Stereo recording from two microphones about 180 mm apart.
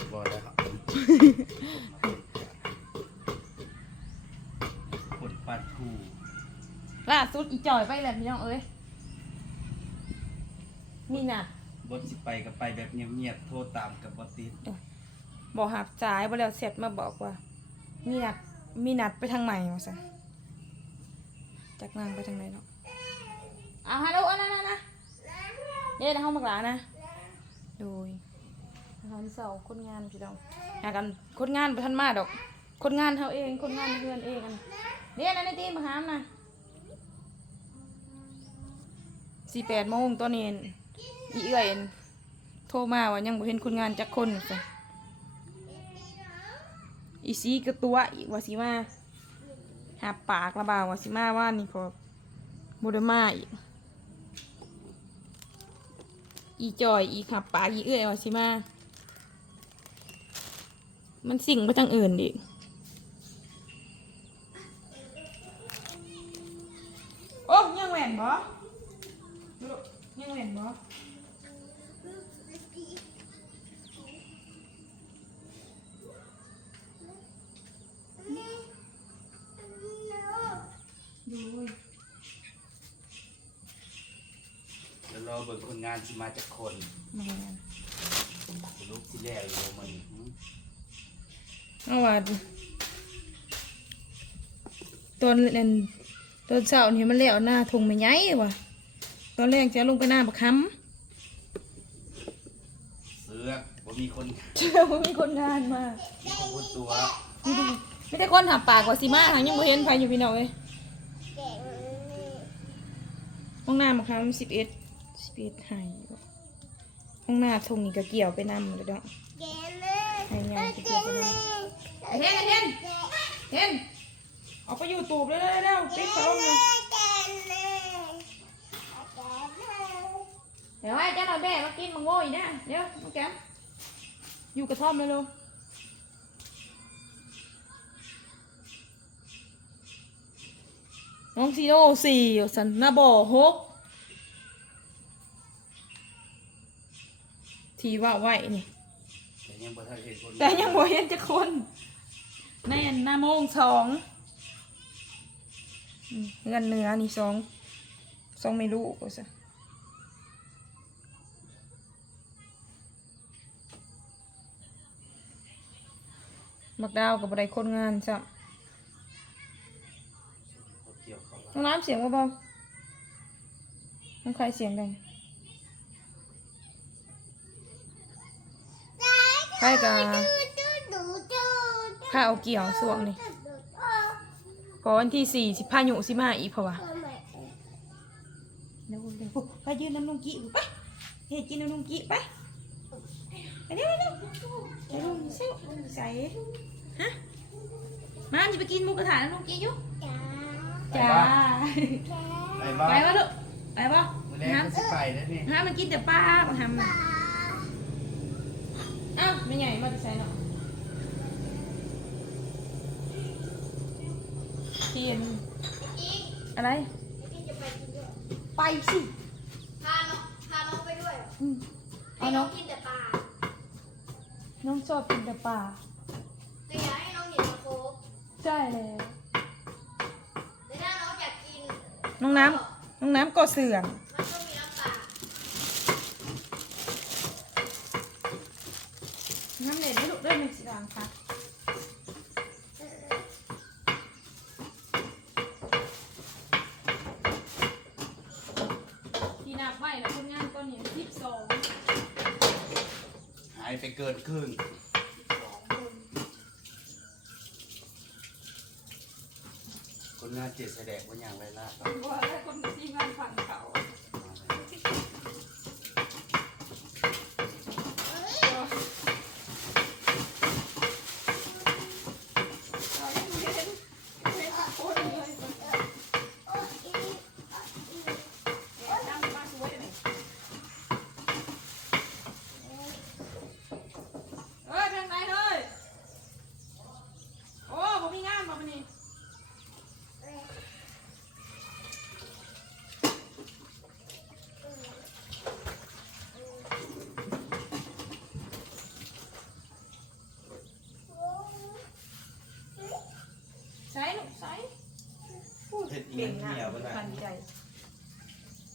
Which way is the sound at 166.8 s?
5° left (ahead or behind).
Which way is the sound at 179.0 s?
25° left (ahead or behind).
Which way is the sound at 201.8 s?
50° left (ahead or behind).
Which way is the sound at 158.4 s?
Centre (ahead or behind).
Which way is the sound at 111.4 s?
5° left (ahead or behind).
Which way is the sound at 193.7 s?
55° left (ahead or behind).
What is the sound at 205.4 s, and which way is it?
A woman's voice, 65° left (ahead or behind).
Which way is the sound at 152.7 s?
35° right (ahead or behind).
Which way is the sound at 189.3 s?
25° left (ahead or behind).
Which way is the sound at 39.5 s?
5° left (ahead or behind).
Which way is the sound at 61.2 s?
30° left (ahead or behind).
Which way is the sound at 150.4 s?
5° right (ahead or behind).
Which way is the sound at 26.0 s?
10° right (ahead or behind).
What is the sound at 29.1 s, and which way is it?
A woman's voice, 10° right (ahead or behind).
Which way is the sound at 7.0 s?
Centre (ahead or behind).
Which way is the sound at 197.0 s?
80° left.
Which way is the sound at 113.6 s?
35° left (ahead or behind).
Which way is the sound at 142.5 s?
60° left (ahead or behind).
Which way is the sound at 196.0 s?
55° left (ahead or behind).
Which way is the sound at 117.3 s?
45° left (ahead or behind).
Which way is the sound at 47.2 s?
Centre (ahead or behind).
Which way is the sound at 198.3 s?
65° left (ahead or behind).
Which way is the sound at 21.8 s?
5° left (ahead or behind).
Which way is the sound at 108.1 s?
15° left (ahead or behind).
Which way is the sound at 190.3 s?
30° left (ahead or behind).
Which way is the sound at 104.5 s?
25° left (ahead or behind).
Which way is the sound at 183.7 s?
25° left (ahead or behind).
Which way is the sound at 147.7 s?
55° left (ahead or behind).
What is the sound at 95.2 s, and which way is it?
A woman's voice, 50° left (ahead or behind).